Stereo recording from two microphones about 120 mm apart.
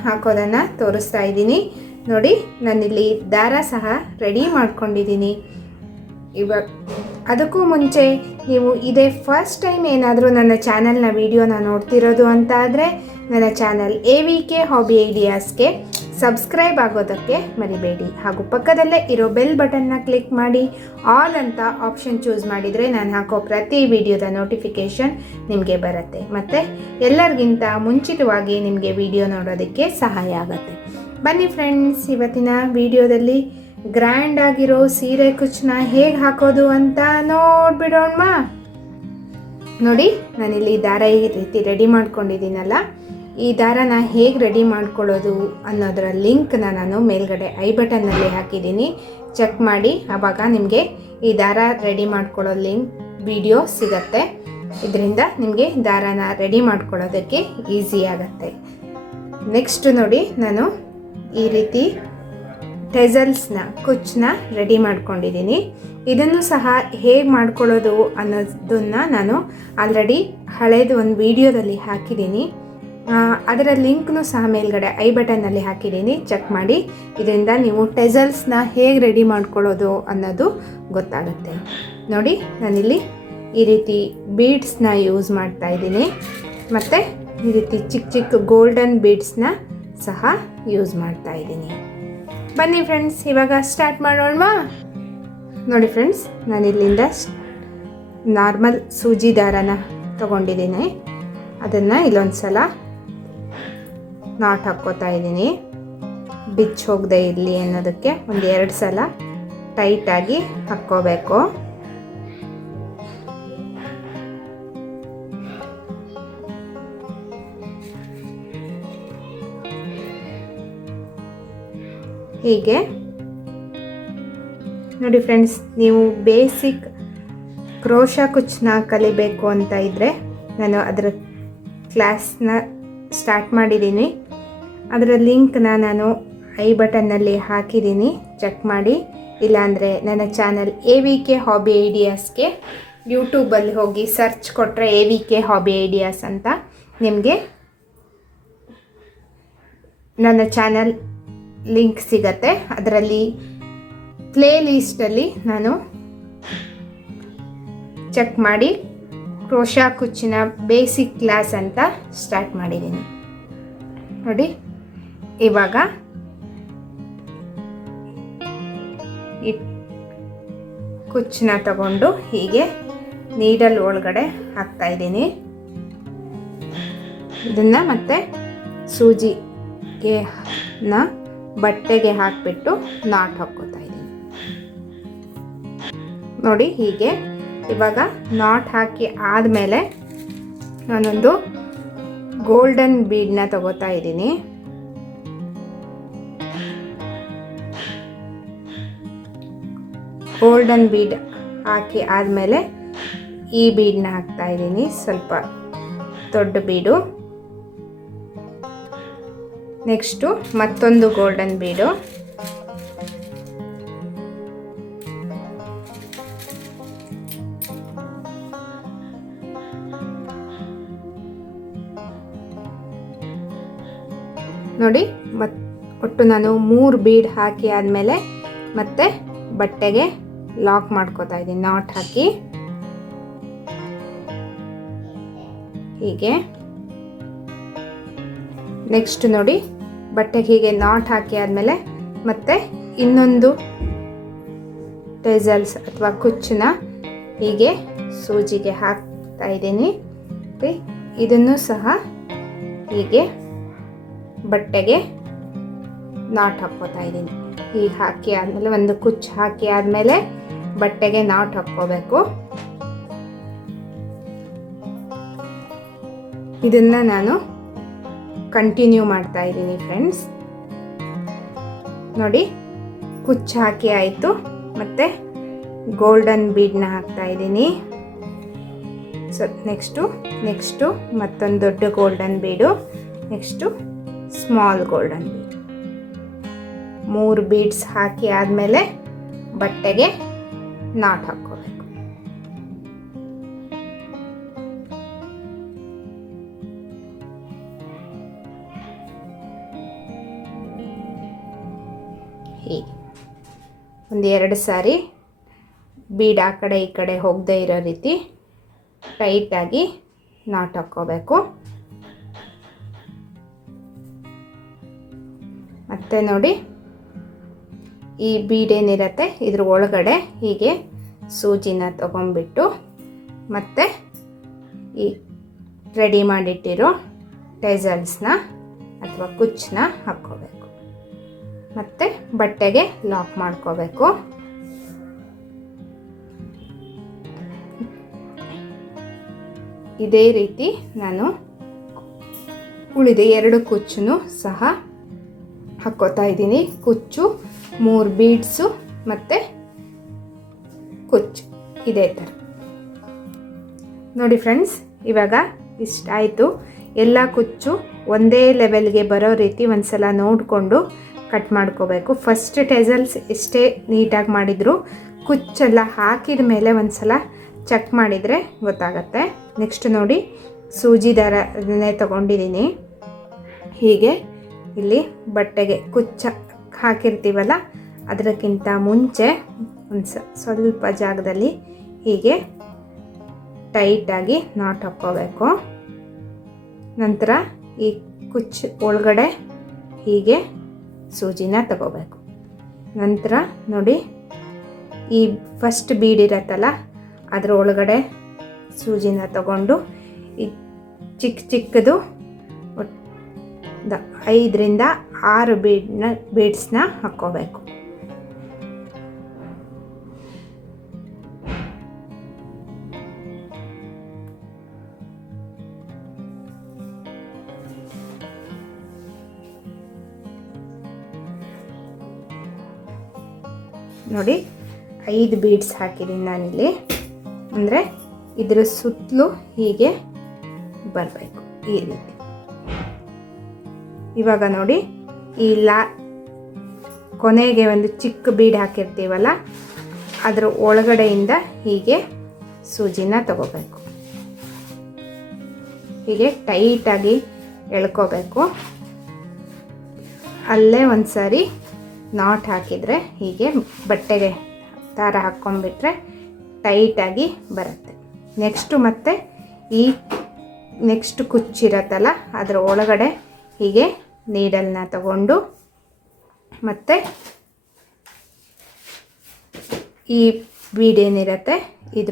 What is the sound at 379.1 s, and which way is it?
Speech, 25° left (ahead or behind).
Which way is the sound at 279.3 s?
20° left (ahead or behind).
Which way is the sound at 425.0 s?
25° left (ahead or behind).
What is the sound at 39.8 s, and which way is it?
A woman's voice, 25° left (ahead or behind).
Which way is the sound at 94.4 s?
25° left (ahead or behind).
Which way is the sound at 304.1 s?
35° left (ahead or behind).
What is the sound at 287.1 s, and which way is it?
A woman's voice, 20° left (ahead or behind).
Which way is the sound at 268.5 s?
35° left (ahead or behind).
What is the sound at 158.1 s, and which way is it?
A woman's voice, 5° left (ahead or behind).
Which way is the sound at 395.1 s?
25° left (ahead or behind).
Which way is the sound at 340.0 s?
40° left (ahead or behind).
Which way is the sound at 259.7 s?
40° left (ahead or behind).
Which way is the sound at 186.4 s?
30° left (ahead or behind).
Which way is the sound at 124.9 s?
15° left (ahead or behind).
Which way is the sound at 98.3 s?
25° left (ahead or behind).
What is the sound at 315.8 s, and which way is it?
A woman's voice, 35° left (ahead or behind).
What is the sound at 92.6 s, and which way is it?
A woman's voice, 25° left (ahead or behind).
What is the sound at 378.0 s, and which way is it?
Speech, 25° left (ahead or behind).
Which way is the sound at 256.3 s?
40° left (ahead or behind).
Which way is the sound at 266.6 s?
30° left (ahead or behind).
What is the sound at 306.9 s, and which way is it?
A woman's voice, 40° left (ahead or behind).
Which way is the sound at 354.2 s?
25° left (ahead or behind).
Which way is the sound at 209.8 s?
10° left (ahead or behind).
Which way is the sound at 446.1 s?
25° left (ahead or behind).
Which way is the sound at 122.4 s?
20° left (ahead or behind).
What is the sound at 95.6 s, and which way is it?
A woman's voice, 30° left (ahead or behind).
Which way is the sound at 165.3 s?
10° left (ahead or behind).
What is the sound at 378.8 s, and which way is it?
Speech, 15° left (ahead or behind).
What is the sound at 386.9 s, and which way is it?
Speech, 30° left (ahead or behind).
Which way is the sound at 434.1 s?
20° left (ahead or behind).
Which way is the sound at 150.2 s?
20° left (ahead or behind).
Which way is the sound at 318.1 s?
30° left (ahead or behind).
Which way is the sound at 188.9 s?
10° left (ahead or behind).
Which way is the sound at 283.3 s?
15° left (ahead or behind).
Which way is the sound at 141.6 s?
35° left (ahead or behind).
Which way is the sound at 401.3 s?
15° left (ahead or behind).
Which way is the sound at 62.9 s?
25° left (ahead or behind).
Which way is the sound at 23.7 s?
20° left (ahead or behind).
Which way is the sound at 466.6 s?
25° left (ahead or behind).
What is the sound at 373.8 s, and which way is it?
Speech, 25° left (ahead or behind).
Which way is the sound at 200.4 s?
30° left (ahead or behind).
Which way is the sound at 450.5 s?
25° left (ahead or behind).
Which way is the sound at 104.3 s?
30° left (ahead or behind).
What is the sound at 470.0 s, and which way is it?
Speech, 30° left (ahead or behind).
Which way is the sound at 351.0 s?
45° left (ahead or behind).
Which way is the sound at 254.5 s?
40° left (ahead or behind).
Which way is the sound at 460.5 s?
25° left (ahead or behind).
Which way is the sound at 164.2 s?
10° left (ahead or behind).